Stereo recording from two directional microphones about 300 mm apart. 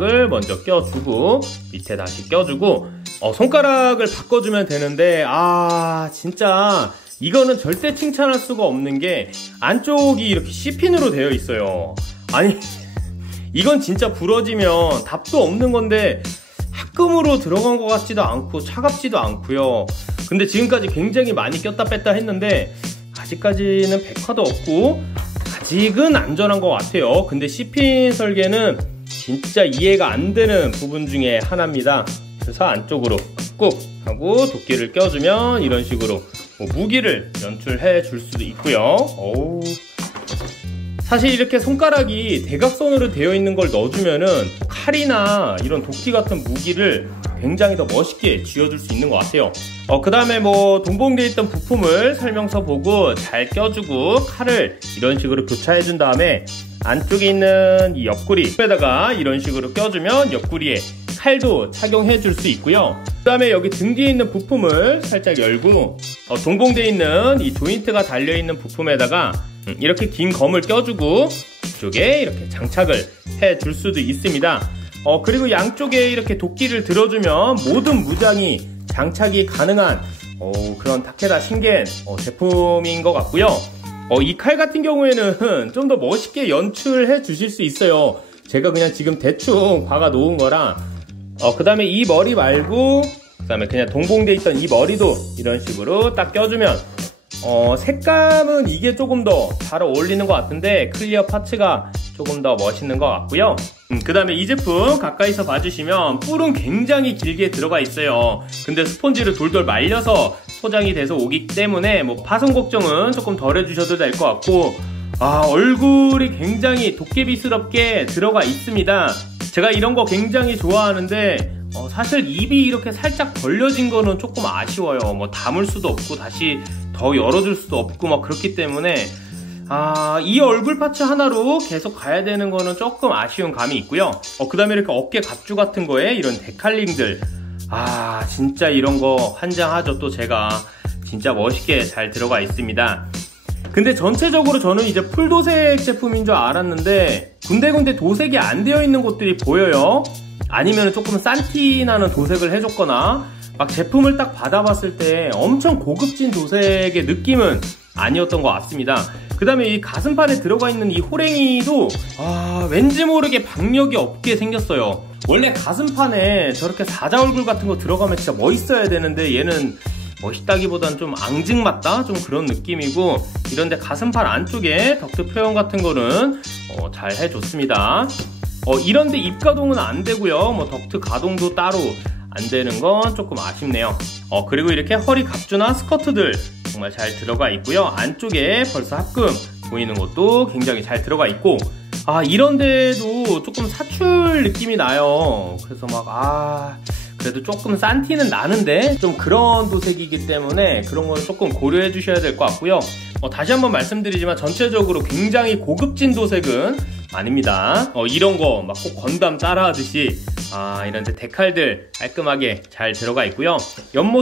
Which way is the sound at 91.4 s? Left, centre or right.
Centre.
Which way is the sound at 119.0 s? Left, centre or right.
Centre.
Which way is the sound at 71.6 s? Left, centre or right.
Centre.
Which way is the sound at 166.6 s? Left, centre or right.
Centre.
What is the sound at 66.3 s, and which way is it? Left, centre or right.
Speech, centre.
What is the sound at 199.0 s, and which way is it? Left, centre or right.
Speech, centre.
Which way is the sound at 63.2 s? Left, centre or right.
Centre.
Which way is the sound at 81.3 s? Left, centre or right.
Centre.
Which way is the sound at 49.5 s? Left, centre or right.
Centre.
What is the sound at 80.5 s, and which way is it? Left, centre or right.
Speech, centre.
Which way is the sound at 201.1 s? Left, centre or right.
Centre.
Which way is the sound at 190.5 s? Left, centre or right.
Centre.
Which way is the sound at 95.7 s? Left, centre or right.
Centre.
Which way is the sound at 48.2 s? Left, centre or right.
Right.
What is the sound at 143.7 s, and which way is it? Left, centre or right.
Speech, centre.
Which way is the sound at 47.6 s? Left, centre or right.
Centre.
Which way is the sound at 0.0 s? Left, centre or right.
Centre.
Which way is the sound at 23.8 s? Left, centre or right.
Centre.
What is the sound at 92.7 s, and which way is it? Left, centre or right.
Speech, centre.